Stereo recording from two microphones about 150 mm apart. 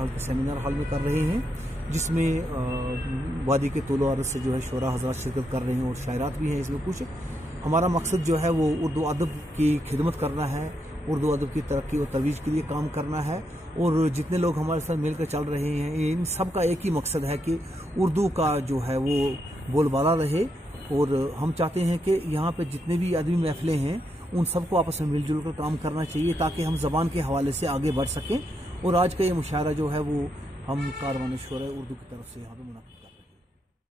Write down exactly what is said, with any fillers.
Seminar hall में कर रहे हैं, जिसमें वादी के तूल अर्ज़ से जो है शोरा हज़रात शिरकत कर रहे हैं और शायरात भी हैं इसमें कुछ। हमारा मकसद जो है वो उर्दू अदब की खिदमत करना है, उर्दू अदब की तरक्की और तरोीज के लिए काम करना है। और जितने लोग हमारे साथ मिलकर चल रहे हैं, इन सब का एक ही मकसद है कि उर्दू का जो है वो बोलबाला रहे। और हम चाहते हैं कि यहाँ पे जितने भी अदबी महफिलें हैं उन सबको आपस में मिलजुल कर काम करना चाहिए, ताकि हम ज़बान के हवाले से आगे बढ़ सकें। और आज का ये मुशायरा जो है वो हम कारवान शोरा उर्दू की तरफ से यहाँ पर मुनाकिद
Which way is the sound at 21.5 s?
45° right (ahead or behind).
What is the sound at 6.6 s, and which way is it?
Speech, 20° right (ahead or behind).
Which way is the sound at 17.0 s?
45° right (ahead or behind).